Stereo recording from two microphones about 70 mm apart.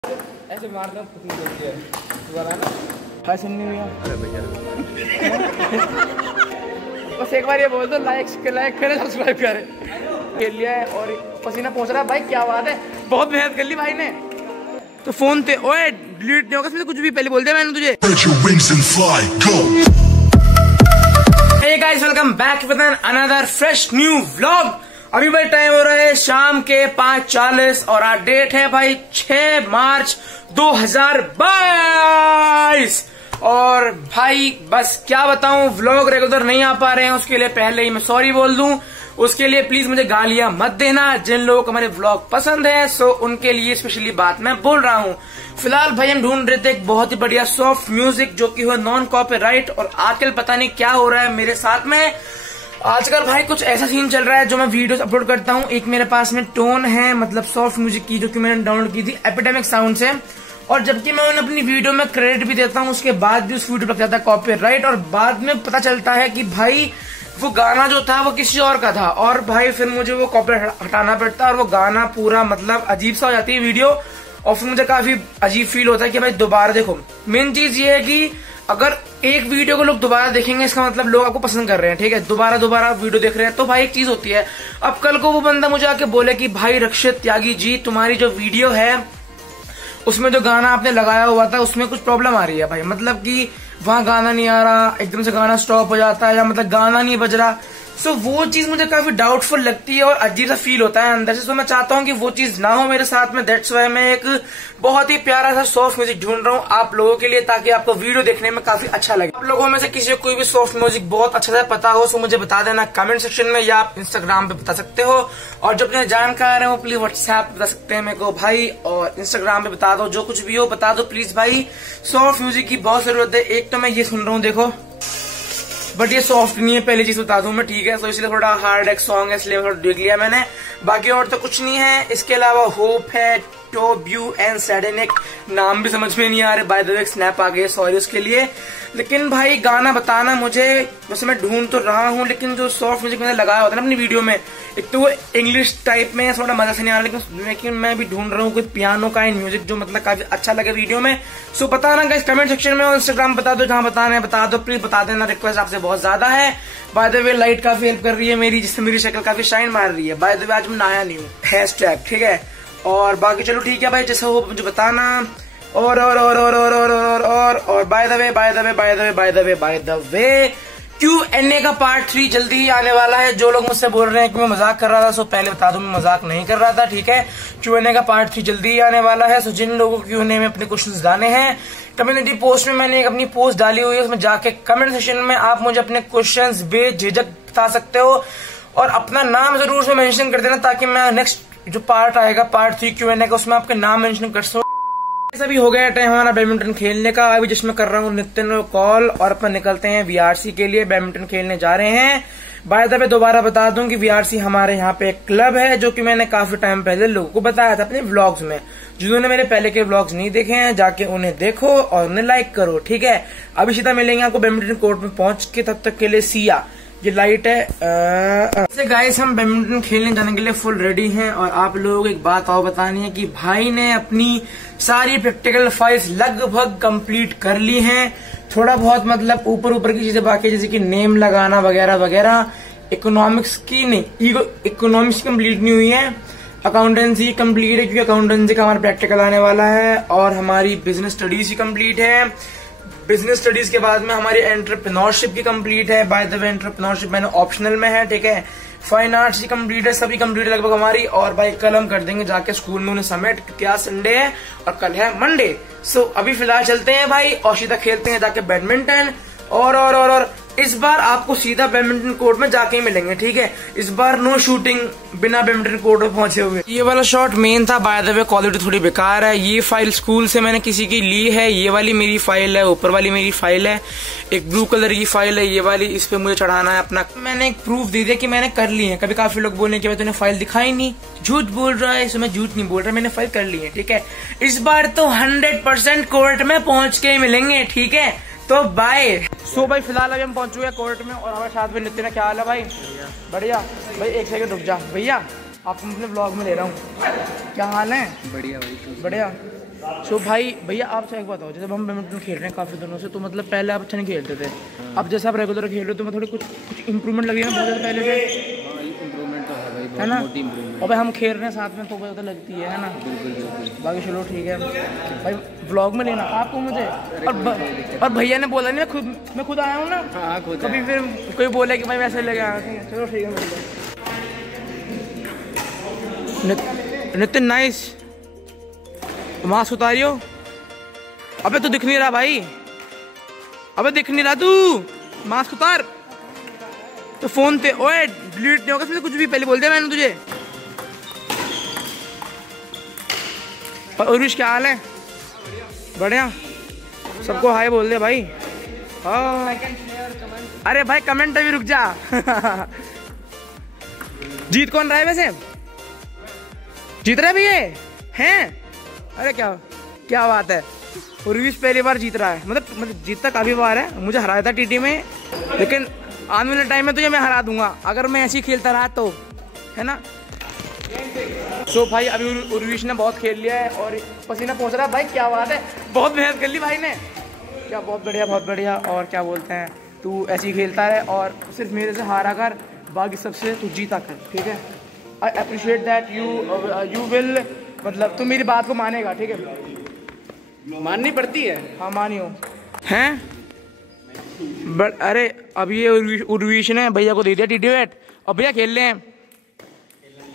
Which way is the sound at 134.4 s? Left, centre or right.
Left.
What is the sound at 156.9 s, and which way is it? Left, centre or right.
Speech, centre.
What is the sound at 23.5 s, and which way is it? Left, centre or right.
Speech, centre.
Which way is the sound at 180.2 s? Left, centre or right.
Left.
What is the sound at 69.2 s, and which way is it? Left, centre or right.
Speech, left.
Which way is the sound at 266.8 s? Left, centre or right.
Centre.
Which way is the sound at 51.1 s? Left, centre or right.
Left.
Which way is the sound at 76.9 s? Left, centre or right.
Centre.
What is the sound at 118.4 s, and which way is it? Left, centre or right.
Speech, left.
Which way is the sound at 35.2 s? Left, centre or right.
Centre.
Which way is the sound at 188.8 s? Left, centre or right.
Left.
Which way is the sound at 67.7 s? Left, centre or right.
Left.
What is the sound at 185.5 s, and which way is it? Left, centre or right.
A man's voice, left.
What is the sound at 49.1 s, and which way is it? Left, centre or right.
Speech, centre.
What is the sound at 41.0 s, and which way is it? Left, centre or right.
A man's voice, centre.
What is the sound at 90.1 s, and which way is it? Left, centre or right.
A man's voice, left.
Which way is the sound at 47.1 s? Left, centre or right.
Left.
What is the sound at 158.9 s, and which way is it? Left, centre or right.
Speech, left.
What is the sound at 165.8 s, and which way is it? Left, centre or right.
A man's voice, left.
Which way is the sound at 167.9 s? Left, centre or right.
Left.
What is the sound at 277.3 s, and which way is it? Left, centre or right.
Speech, centre.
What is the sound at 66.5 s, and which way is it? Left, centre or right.
Speech, left.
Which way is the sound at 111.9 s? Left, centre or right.
Left.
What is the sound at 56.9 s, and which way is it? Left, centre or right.
Speech, left.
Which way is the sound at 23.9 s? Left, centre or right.
Left.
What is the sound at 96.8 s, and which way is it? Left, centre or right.
Speech, left.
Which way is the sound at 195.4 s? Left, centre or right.
Centre.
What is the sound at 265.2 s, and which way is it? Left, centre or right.
Speech, centre.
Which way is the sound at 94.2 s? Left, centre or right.
Centre.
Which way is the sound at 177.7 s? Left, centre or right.
Left.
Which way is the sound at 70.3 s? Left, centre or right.
Centre.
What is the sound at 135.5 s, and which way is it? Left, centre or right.
A man's voice, left.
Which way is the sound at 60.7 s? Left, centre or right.
Left.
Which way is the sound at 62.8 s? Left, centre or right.
Left.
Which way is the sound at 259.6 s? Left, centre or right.
Left.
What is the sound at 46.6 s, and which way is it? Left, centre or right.
A man's voice, left.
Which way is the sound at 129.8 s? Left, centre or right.
Left.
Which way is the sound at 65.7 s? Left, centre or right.
Left.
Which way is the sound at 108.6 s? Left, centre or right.
Left.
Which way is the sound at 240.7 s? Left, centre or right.
Left.